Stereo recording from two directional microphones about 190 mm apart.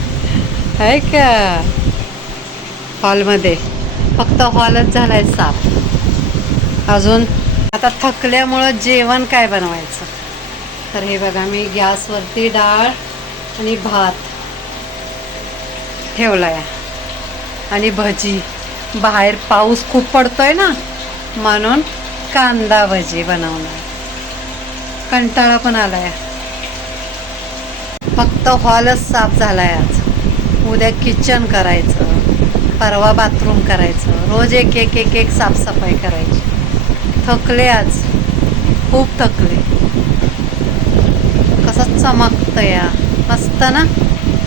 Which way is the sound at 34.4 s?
15° right (ahead or behind).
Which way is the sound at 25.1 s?
10° right (ahead or behind).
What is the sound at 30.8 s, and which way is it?
Speech, 15° right (ahead or behind).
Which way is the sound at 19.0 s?
10° right (ahead or behind).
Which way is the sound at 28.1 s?
15° right (ahead or behind).